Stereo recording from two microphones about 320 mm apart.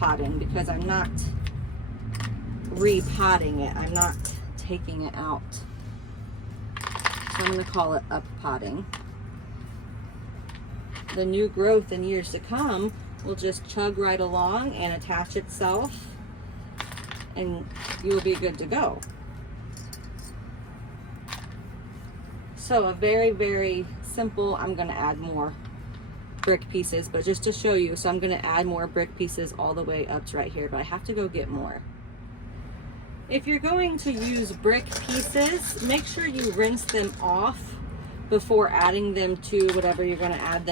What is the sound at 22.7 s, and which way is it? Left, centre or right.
Speech, centre.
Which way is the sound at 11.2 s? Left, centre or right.
Centre.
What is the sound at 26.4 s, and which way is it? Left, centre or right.
Speech, centre.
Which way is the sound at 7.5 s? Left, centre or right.
Centre.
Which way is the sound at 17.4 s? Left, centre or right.
Centre.